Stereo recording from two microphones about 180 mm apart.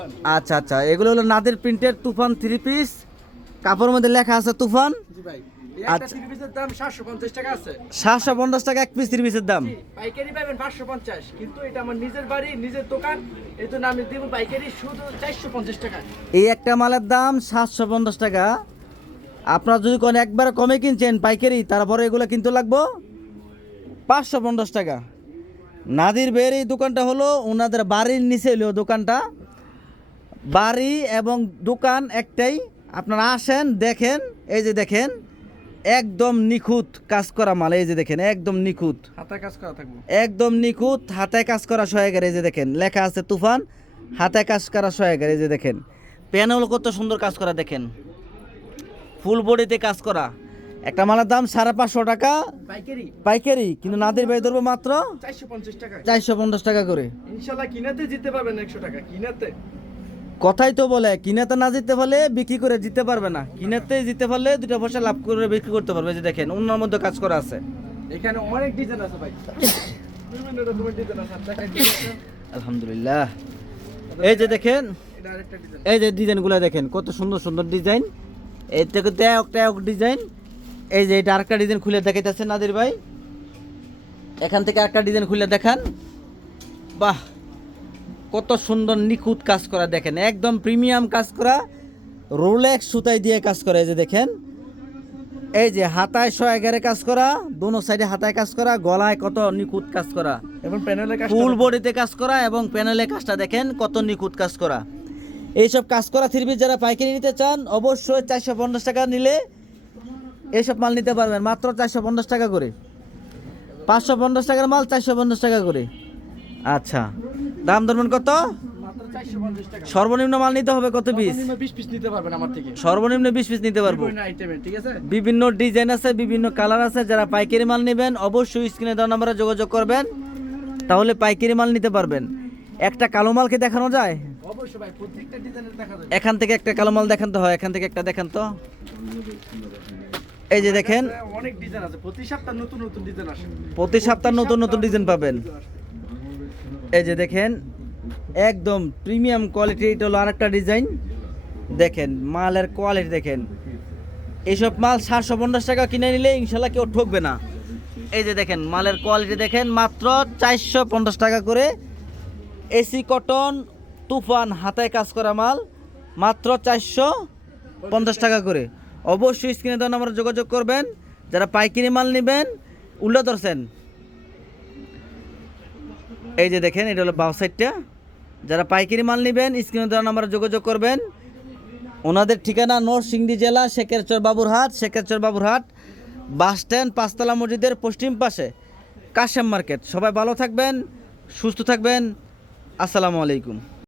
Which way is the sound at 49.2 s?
Centre (ahead or behind).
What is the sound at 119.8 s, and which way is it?
Speech, centre (ahead or behind).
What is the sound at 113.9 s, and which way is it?
Speech, 30° left (ahead or behind).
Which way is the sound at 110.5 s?
10° left (ahead or behind).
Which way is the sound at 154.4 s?
Centre (ahead or behind).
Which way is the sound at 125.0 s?
5° left (ahead or behind).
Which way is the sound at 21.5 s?
25° left (ahead or behind).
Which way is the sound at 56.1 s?
35° left (ahead or behind).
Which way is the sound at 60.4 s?
25° left (ahead or behind).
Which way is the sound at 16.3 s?
15° left (ahead or behind).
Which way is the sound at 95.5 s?
10° right (ahead or behind).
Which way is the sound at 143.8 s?
5° right (ahead or behind).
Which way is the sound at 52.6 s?
10° right (ahead or behind).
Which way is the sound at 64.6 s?
5° left (ahead or behind).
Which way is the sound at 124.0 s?
55° right (ahead or behind).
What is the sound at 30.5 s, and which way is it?
Speech, 5° left (ahead or behind).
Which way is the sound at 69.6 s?
25° left (ahead or behind).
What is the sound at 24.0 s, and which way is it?
Speech, 5° left (ahead or behind).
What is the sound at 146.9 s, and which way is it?
Speech, 5° left (ahead or behind).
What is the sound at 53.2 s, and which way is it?
Speech, 10° left (ahead or behind).